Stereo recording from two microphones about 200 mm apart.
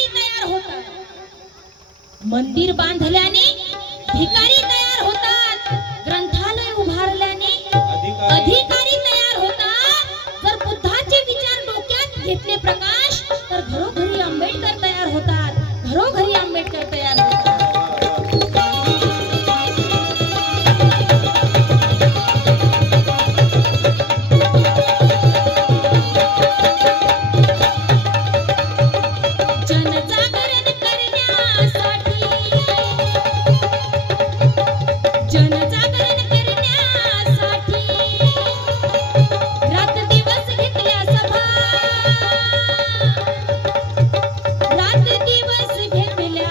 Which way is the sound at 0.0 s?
55° right (ahead or behind).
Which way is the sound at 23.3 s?
55° right (ahead or behind).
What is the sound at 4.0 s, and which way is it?
Music, 55° right (ahead or behind).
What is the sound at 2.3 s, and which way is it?
A woman's voice, 55° right (ahead or behind).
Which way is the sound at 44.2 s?
55° right (ahead or behind).